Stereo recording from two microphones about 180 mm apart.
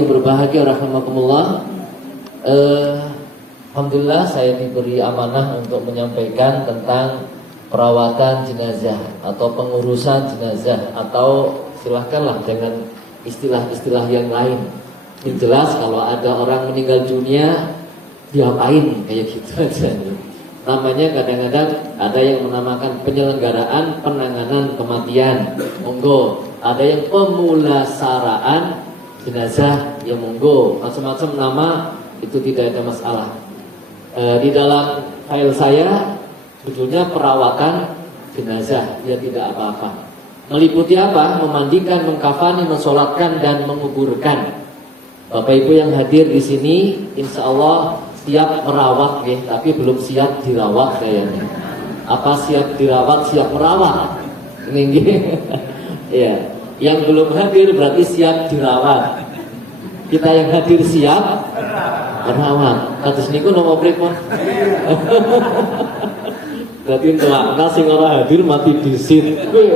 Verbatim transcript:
Berbahagia rahimakumullah. eh, Alhamdulillah saya diberi amanah untuk menyampaikan tentang perawatan jenazah atau pengurusan jenazah, atau silahkanlah dengan istilah-istilah yang lain. Yang jelas kalau ada orang meninggal dunia diapain, kayak gitu aja. Namanya kadang-kadang ada yang menamakan penyelenggaraan penanganan kematian, monggo. Ada yang pemulasaraan jenazah, ya monggo, macam-macam nama itu tidak ada masalah. E, di dalam file saya judulnya perawatan jenazah, ya tidak apa-apa. Meliputi apa? Memandikan, mengkafani, mensolatkan dan menguburkan. Bapak Ibu yang hadir di sini, insya Allah siap merawat, ya, tapi belum siap dirawat kayaknya. Apa siap dirawat, siap merawat? Ini, ya. Yang belum hadir berarti siap dirawat. Kita yang hadir siap merawat. Kados niku nopo pripun? Berarti ngelakna sing ora hadir mati disit.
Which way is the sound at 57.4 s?
40° right (ahead or behind).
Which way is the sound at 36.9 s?
35° right (ahead or behind).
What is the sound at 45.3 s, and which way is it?
A man's voice, 35° right (ahead or behind).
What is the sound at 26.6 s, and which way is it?
A man's voice, 35° right (ahead or behind).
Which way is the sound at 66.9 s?
35° right (ahead or behind).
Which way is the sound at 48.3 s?
35° right (ahead or behind).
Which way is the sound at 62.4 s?
40° right (ahead or behind).